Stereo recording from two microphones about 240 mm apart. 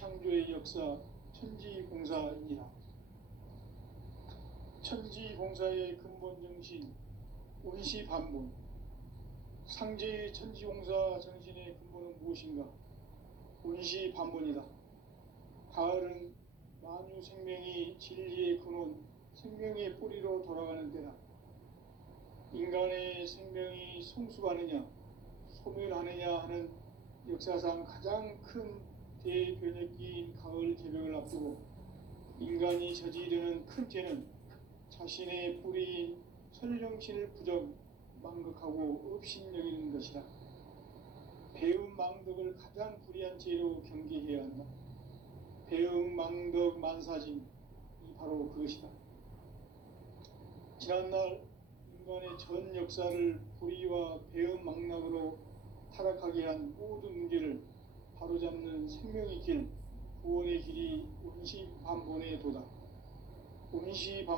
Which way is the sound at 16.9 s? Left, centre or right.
Right.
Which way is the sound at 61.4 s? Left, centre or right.
Right.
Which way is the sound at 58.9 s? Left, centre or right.
Right.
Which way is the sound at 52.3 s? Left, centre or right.
Right.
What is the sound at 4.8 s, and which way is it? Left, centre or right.
A woman's voice, right.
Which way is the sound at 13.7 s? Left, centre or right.
Right.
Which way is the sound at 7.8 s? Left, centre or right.
Right.